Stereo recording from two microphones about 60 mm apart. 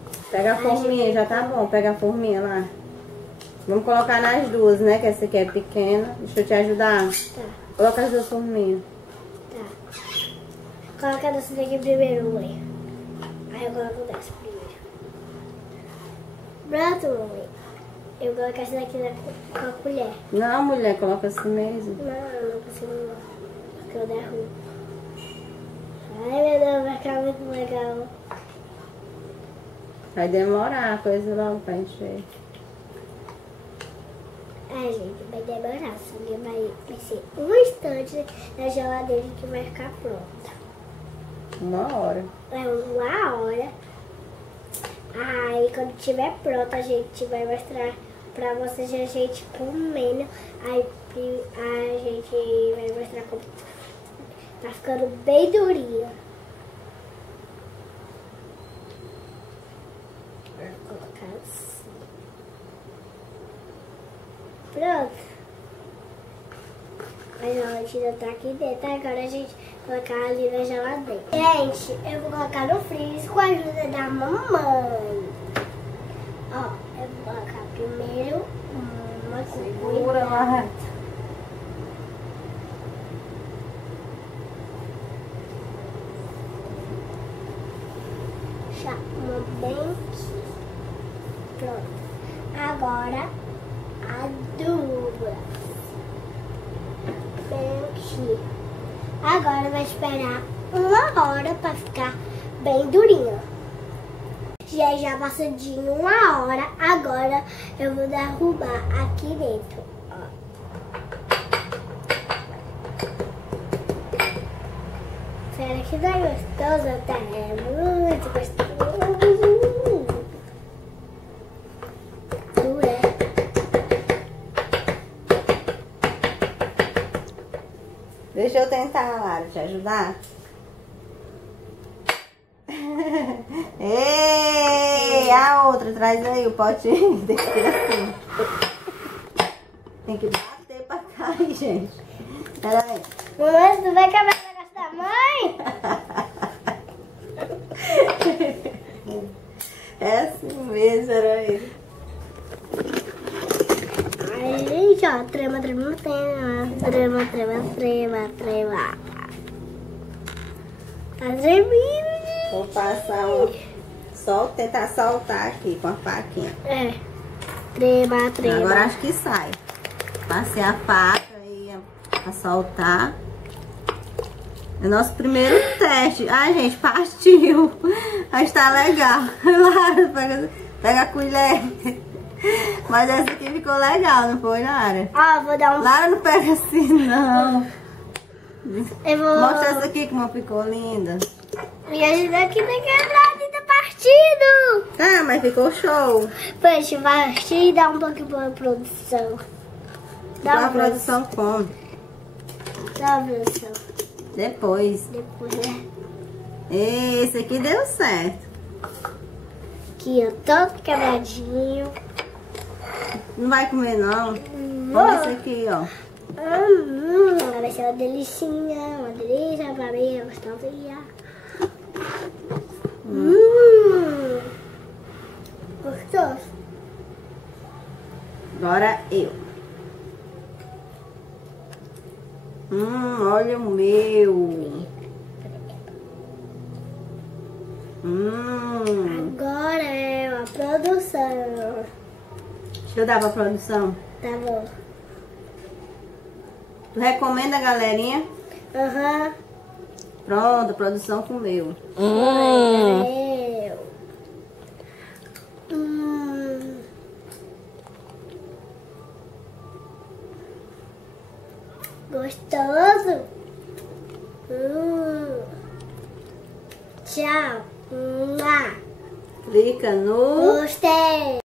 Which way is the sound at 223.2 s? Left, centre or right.
Centre.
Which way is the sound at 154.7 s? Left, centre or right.
Centre.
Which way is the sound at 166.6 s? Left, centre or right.
Centre.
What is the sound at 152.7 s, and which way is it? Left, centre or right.
Scissors, right.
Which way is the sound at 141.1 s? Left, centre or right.
Right.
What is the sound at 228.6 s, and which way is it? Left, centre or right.
Speech, left.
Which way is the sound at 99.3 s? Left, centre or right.
Left.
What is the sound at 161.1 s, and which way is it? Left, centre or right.
A woman's voice, centre.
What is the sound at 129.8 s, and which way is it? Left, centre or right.
Speech, right.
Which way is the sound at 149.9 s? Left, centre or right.
Right.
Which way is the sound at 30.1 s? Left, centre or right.
Left.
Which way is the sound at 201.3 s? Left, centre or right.
Left.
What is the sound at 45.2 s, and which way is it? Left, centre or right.
A woman's voice, centre.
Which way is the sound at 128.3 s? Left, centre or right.
Right.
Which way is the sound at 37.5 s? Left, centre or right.
Centre.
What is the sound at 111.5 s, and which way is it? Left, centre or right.
Dishes, centre.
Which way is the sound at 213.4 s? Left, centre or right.
Left.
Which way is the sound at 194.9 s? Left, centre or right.
Left.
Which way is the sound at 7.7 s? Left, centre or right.
Left.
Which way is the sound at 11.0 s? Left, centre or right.
Centre.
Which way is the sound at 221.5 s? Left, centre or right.
Centre.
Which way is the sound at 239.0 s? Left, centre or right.
Centre.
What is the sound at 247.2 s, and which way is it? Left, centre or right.
Speech, left.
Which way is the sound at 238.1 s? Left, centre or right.
Left.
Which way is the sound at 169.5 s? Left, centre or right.
Centre.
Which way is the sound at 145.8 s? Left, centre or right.
Right.